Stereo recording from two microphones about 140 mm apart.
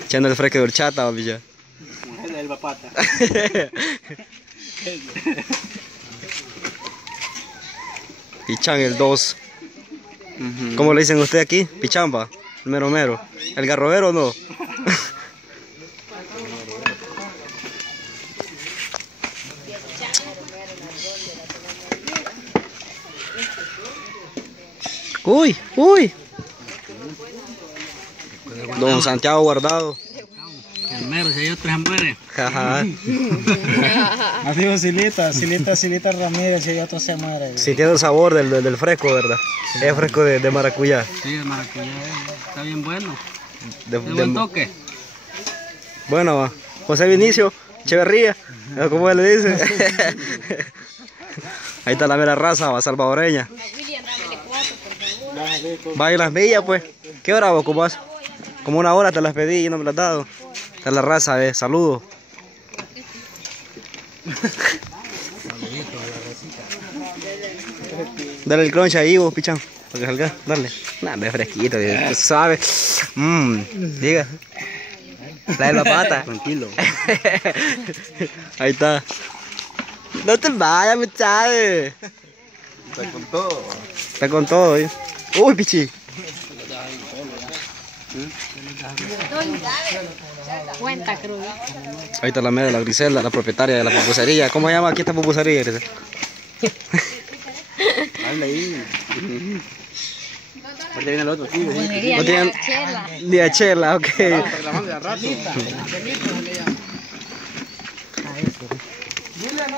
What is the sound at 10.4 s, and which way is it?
Speech, centre (ahead or behind).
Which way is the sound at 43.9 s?
5° left (ahead or behind).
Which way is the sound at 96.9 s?
Centre (ahead or behind).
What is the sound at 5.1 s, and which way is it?
Speech, 5° left (ahead or behind).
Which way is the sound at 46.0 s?
Centre (ahead or behind).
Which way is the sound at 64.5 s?
Centre (ahead or behind).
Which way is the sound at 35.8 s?
75° left (ahead or behind).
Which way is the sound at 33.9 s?
60° left (ahead or behind).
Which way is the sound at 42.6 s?
5° left (ahead or behind).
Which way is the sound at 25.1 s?
Centre (ahead or behind).